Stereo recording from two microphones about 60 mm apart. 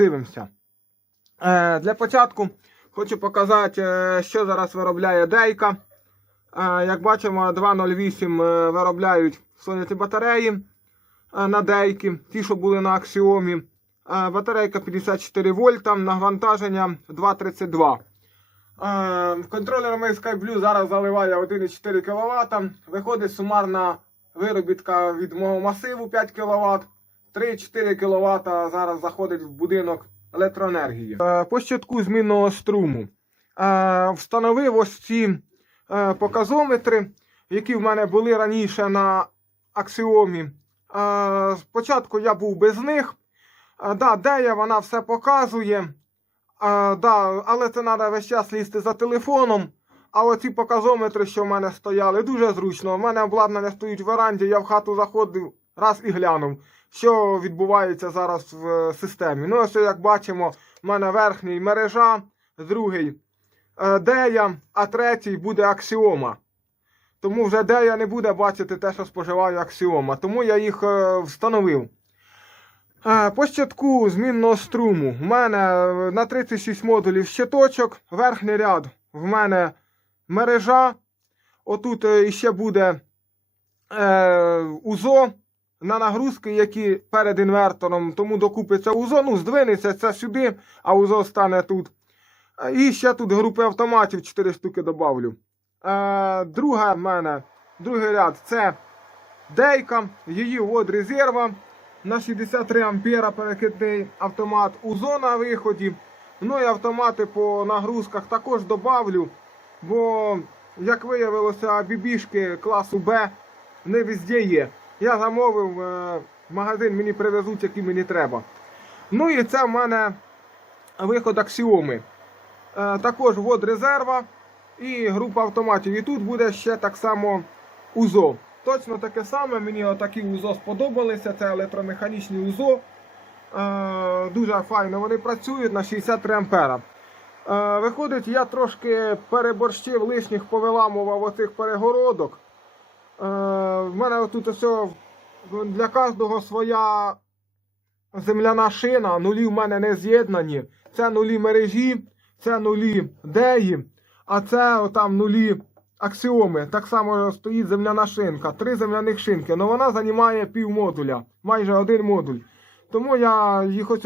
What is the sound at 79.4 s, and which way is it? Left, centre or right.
A man's voice, centre.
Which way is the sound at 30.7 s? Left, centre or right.
Right.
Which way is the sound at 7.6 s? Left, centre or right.
Right.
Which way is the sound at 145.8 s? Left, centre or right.
Left.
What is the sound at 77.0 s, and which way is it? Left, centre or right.
Speech, left.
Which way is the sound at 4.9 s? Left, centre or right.
Right.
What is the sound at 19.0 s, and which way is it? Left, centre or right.
A man's voice, right.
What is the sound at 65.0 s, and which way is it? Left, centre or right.
Speech, right.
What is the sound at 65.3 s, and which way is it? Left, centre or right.
Speech, right.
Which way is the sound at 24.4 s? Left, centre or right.
Right.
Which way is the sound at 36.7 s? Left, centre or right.
Left.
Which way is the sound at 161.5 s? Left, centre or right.
Left.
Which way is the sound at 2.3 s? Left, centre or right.
Centre.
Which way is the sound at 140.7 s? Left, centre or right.
Left.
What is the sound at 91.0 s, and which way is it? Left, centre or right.
Speech, centre.